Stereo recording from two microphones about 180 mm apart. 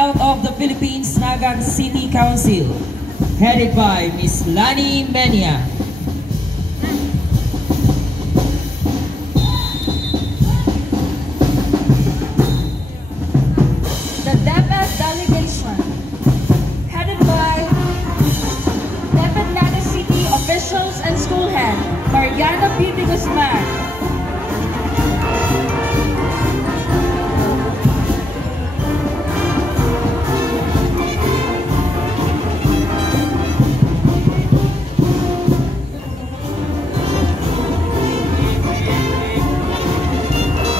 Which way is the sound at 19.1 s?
10° right (ahead or behind).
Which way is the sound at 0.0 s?
10° right (ahead or behind).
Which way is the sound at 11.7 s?
25° right (ahead or behind).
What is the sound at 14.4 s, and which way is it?
Music, 10° right (ahead or behind).